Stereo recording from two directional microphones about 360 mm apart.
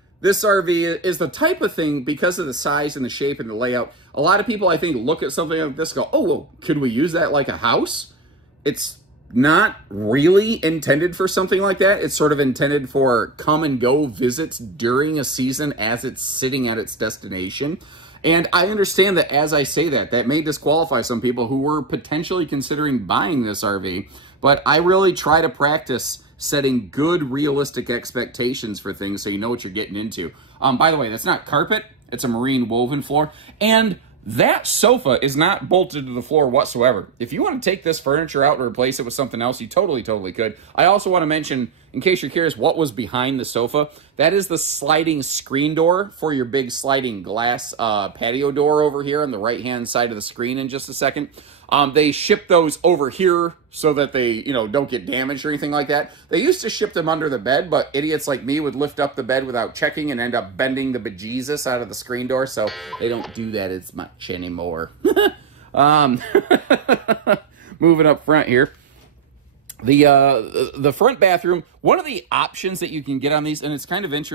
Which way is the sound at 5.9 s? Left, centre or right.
Right.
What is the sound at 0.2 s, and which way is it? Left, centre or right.
Speech, centre.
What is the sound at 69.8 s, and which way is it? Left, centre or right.
Speech, right.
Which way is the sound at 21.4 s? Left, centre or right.
Right.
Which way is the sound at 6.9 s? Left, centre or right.
Centre.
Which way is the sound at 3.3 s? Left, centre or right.
Right.